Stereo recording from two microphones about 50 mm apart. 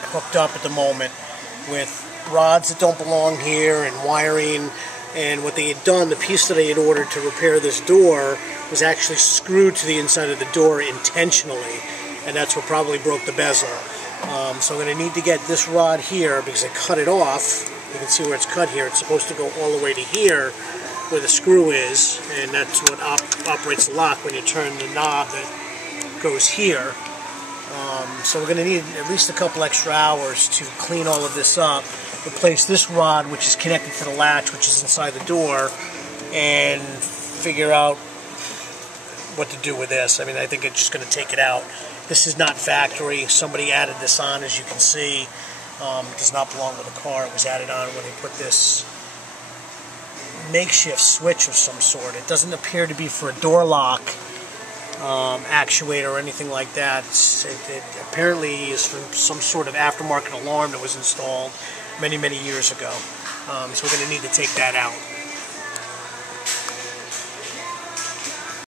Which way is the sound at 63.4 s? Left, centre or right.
Right.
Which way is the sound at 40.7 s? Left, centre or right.
Centre.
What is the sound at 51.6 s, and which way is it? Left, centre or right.
Speech, left.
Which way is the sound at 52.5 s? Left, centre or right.
Right.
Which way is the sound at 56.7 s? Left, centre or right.
Right.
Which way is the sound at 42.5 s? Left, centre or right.
Centre.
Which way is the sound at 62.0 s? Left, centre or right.
Centre.